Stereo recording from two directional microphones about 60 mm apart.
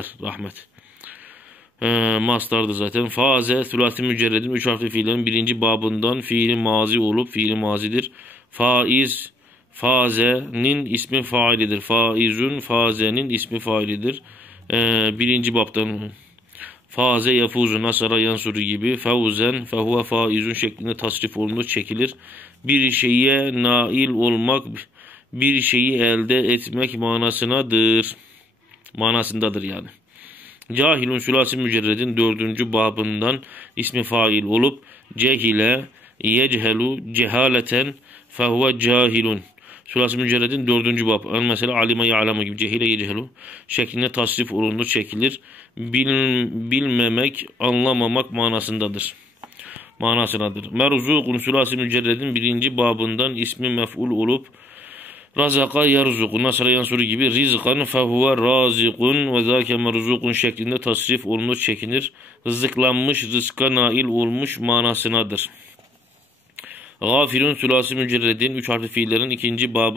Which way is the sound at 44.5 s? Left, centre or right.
Centre.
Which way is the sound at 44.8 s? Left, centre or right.
Right.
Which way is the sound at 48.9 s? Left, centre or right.
Right.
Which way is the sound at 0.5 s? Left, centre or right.
Right.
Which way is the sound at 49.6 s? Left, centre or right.
Right.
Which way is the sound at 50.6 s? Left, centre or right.
Right.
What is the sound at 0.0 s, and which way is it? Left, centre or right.
Speech, right.